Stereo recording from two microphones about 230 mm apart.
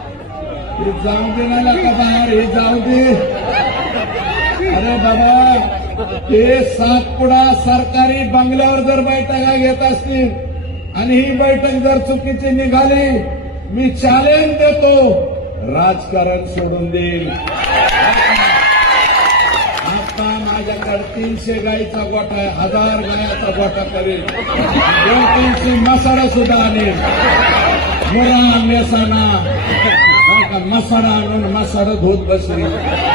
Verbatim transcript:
जाऊ दे मला का बाहेर हे जाऊ दे. अरे बाबा ते सातपुडा सरकारी बंगल्यावर जर बैठका घेत असतील आणि ही बैठक जर चुकीची निघाली मी चॅलेंज देतो राजकारण सोडून देईल. आता माझ्याकडे तीनशे गाईचा गोठा आहे, हजार गायाचा गोठा करेल, दोन तीनशे मसाडा सुद्धा आणेल. मुरा मेसाना मसाडा आणून मसाडा धुत बसली.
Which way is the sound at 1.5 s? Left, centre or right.
Left.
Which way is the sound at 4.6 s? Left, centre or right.
Left.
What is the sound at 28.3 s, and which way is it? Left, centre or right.
A man's voice, left.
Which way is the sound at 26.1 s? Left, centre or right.
Left.